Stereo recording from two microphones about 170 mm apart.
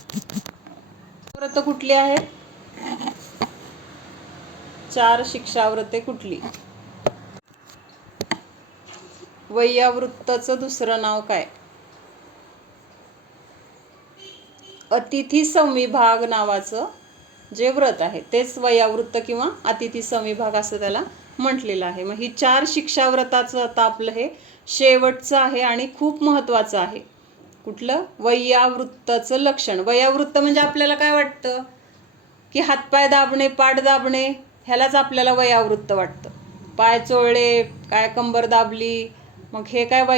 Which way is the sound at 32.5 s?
40° right (ahead or behind).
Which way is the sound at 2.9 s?
55° right (ahead or behind).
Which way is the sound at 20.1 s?
40° right (ahead or behind).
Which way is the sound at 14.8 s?
35° right (ahead or behind).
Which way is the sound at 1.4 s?
35° right (ahead or behind).